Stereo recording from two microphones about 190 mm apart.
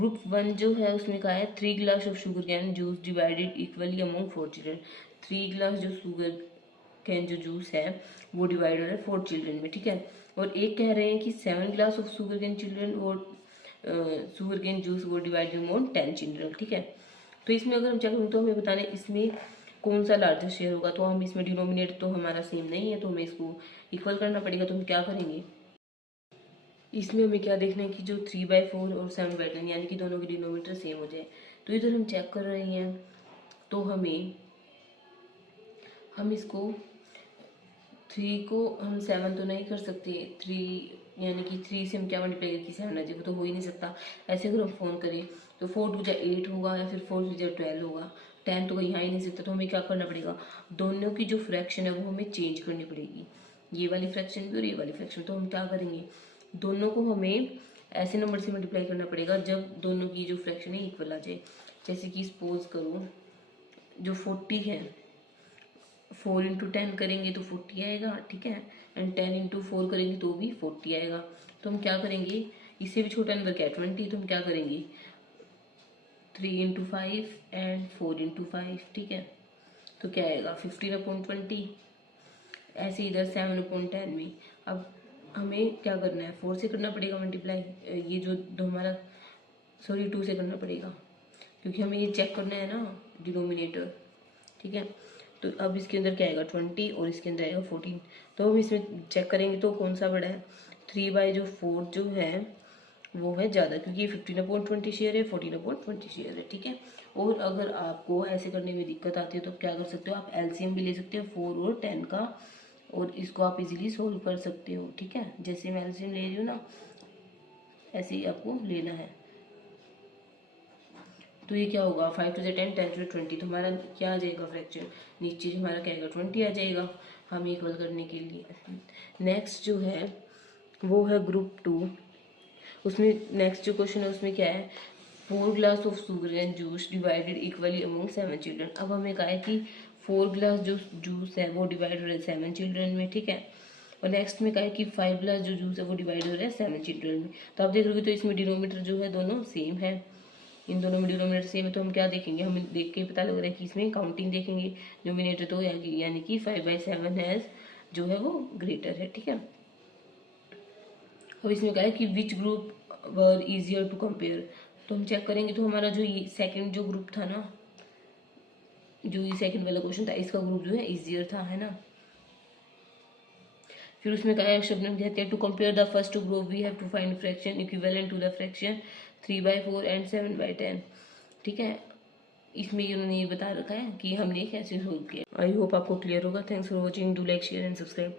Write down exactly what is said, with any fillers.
Group one जो है उसमें कहा है three glass of sugar cane juice divided equally among four children. Three glass जो शुगर कैन जो जूस है वो डिवाइड हो रहा है फोर चिल्ड्रन में, ठीक है। और एक कह रहे हैं कि seven glass of sugar cane children और शुगर कैन जूस वो डिवाइडेड अमंग टेन चिल्ड्रन, ठीक है। तो इसमें अगर हम चेक करें तो हमें बताना है इसमें कौन सा लार्जेस्ट शेयर होगा। तो हम इसमें डिनोमिनेटर तो हमारा सेम नहीं है तो हमें इसको इक्वल करना पड़ेगा। तो हम क्या करेंगे, इसमें हमें क्या देखना है कि जो थ्री बाई फोर और सेवन बाई टेन यानी कि दोनों के डिनोमिनेटर सेम हो जाए। तो इधर हम चेक कर रहे हैं तो हमें हम इसको थ्री को हम सेवन तो नहीं कर सकते, थ्री यानी कि थ्री से हम क्या मल्टीप्लाई करके सेवन आ जाएगा तो हो ही नहीं सकता। ऐसे अगर हम फोन करें तो फोर टू जा एट होगा या फिर फोर टू जा ट्वेल्व होगा, टेन तो यहाँ ही नहीं सकता। तो हमें क्या करना पड़ेगा, दोनों की जो फ्रैक्शन है वो हमें चेंज करनी पड़ेगी, ये वाली फ्रैक्शन भी और ये वाली फ्रैक्शन। तो हम क्या करेंगे, दोनों को हमें ऐसे नंबर से मल्टीप्लाई करना पड़ेगा जब दोनों की जो फ्रैक्शन है इक्वल आ जाए। जैसे कि सपोज करो जो फोर्टी है फोर इंटू टेन करेंगे तो फोर्टी आएगा, ठीक है, एंड टेन इंटू फोर करेंगे तो भी फोर्टी आएगा। तो हम क्या करेंगे, इससे भी छोटा नंबर क्या है ट्वेंटी, तो हम क्या करेंगे three into five and four into five, ठीक है, तो क्या आएगा फिफ्टीन अपॉन ट्वेंटी। ऐसे इधर सेवन अपॉन टेन में अब हमें क्या करना है, फोर से करना पड़ेगा मल्टीप्लाई, ये जो दो हमारा सॉरी टू से करना पड़ेगा क्योंकि हमें ये चेक करना है ना डिनोमिनेटर, ठीक है। तो अब इसके अंदर क्या आएगा ट्वेंटी और इसके अंदर आएगा फोर्टीन। तो हम इसमें चेक करेंगे तो कौन सा बड़ा है, थ्री बाई जो फोर जो है वो है ज़्यादा क्योंकि ये फिफ्टीन अपॉन ट्वेंटी शेयर है, फोर्टीन अपॉन ट्वेंटी शेयर है, ठीक है। और अगर आपको ऐसे करने में दिक्कत आती है तो आप क्या कर सकते हो, आप एलसीएम भी ले सकते हो फोर और टेन का और इसको आप इजीली सोल्व कर सकते हो, ठीक है। जैसे मैं एलसीएम ले रही हूँ ना ऐसे ही आपको लेना है। तो ये क्या होगा, five to the ten, ten to twenty, तो हमारा क्या आ जाएगा फ्रैक्शन, नीचे जो हमारा क्या आएगा ट्वेंटी आ जाएगा हम इक्वल करने के लिए। नेक्स्ट जो है वो है ग्रुप टू, उसमें नेक्स्ट जो क्वेश्चन है उसमें क्या है, four glass of sugar cane juice divided equally among seven children. अब हमें कहा है कि फोर ग्लास जो जूस है वो डिवाइड हो रहा है सेवन चिल्ड्रन में, ठीक है। और नेक्स्ट में कहा है कि फाइव ग्लास जो जूस है वो डिवाइड हो रहा है सेवन चिल्ड्रन में। तो आप देख रहे हो तो इसमें डिनोमीटर जो है दोनों सेम है, इन दोनों में डिनोमिनेटर सेम है। तो हम क्या देखेंगे, हमें देख के पता लग रहा है कि इसमें काउंटिंग देखेंगे, डिनोमिनेटर तो यानी कि फाइव बाई सेवन है जो है वो ग्रेटर है, ठीक है। और इसमें कहा है कि which group were easier to compare. तो हम चेक करेंगे तो हमारा जो ये सेकंड जो ग्रुप था ना, जो ये सेकंड वाला क्वेश्चन था, इसका ग्रुप जो है इजियर था, है ना। फिर उसमें कहा है शब्द कहते हैं to compare the first to group we have to find fraction equivalent to the fraction three by four and seven by ten, ठीक है। इसमें उन्होंने ये बता रखा है कि हमने कैसे सोल्व किया। आई होप आपको क्लियर होगा। Thanks for watching, do like share and subscribe.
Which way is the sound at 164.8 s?
55° left (ahead or behind).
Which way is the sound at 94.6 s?
65° left (ahead or behind).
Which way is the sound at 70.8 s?
60° left (ahead or behind).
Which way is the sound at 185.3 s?
60° left (ahead or behind).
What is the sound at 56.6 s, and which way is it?
Speech, 65° left (ahead or behind).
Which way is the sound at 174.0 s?
55° left (ahead or behind).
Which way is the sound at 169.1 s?
50° left (ahead or behind).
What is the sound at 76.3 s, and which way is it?
Speech, 60° left (ahead or behind).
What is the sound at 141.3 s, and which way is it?
A woman's voice, 50° left (ahead or behind).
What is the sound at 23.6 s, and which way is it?
A woman's voice, 65° left (ahead or behind).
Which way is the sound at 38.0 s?
65° left (ahead or behind).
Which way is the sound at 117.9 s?
45° left (ahead or behind).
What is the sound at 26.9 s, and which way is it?
A woman's voice, 65° left (ahead or behind).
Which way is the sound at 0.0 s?
55° left (ahead or behind).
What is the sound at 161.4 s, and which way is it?
Speech, 55° left (ahead or behind).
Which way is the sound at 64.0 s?
60° left (ahead or behind).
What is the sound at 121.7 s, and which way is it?
A man's voice, 60° left (ahead or behind).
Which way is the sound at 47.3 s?
65° left (ahead or behind).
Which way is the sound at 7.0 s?
65° left (ahead or behind).